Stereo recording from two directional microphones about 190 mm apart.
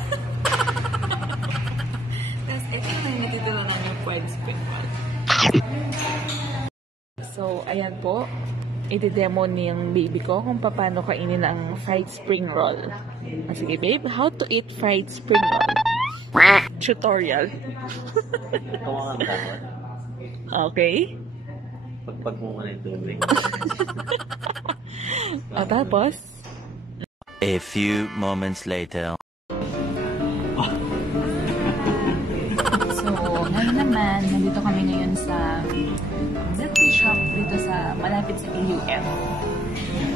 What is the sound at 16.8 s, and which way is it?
Speech, 40° right (ahead or behind).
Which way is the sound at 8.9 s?
30° right (ahead or behind).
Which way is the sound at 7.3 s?
30° right (ahead or behind).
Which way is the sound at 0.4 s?
Centre (ahead or behind).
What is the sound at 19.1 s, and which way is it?
A man's voice, 45° right (ahead or behind).